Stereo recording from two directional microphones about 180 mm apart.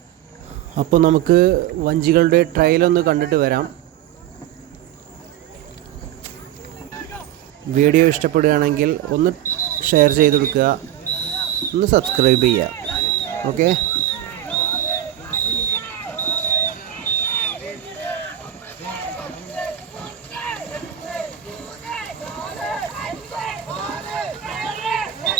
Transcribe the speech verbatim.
അപ്പോൾ നമുക്ക് വഞ്ചികളുടെ ട്രയലൊന്ന് കണ്ടിട്ട് വരാം. വീഡിയോ ഇഷ്ടപ്പെടുകയാണെങ്കിൽ ഒന്ന് ഷെയർ ചെയ്ത് കൊടുക്കുക, ഒന്ന് സബ്സ്ക്രൈബ് ചെയ്യുക. ഓക്കെ.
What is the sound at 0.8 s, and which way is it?
Speech, 50° right (ahead or behind).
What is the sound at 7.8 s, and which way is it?
Speech, 45° right (ahead or behind).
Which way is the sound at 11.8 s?
50° right (ahead or behind).